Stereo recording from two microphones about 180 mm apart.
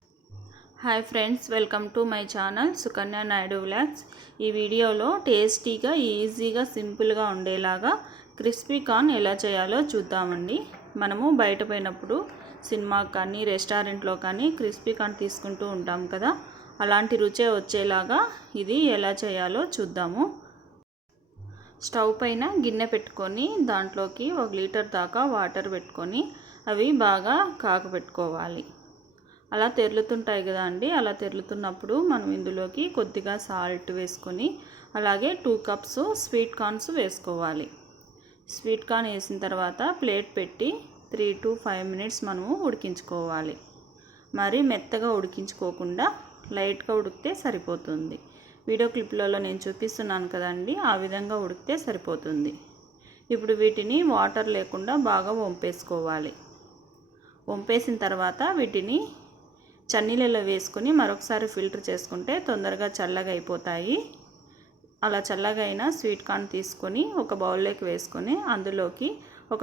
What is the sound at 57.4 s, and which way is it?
A woman's voice, 20° right (ahead or behind).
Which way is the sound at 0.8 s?
25° right (ahead or behind).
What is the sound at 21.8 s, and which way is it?
A woman's voice, 20° right (ahead or behind).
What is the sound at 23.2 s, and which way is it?
A woman's voice, 20° right (ahead or behind).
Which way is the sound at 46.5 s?
20° right (ahead or behind).